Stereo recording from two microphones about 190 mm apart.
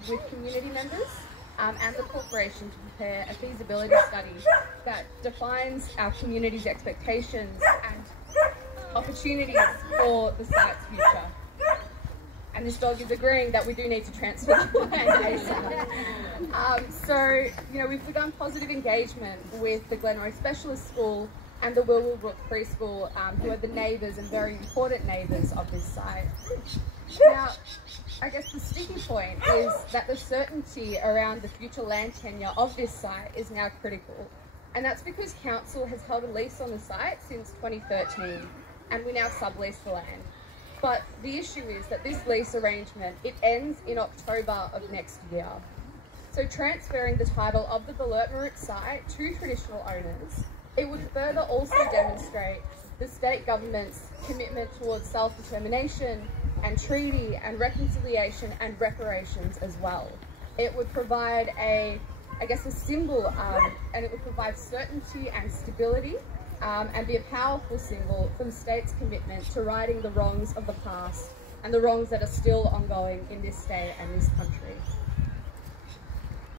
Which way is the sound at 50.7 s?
25° left (ahead or behind).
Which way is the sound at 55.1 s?
25° left (ahead or behind).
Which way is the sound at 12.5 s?
30° left (ahead or behind).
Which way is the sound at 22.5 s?
25° left (ahead or behind).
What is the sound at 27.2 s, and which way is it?
A woman's voice, 30° left (ahead or behind).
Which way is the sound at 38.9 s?
30° left (ahead or behind).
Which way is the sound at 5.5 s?
35° left (ahead or behind).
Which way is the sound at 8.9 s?
35° left (ahead or behind).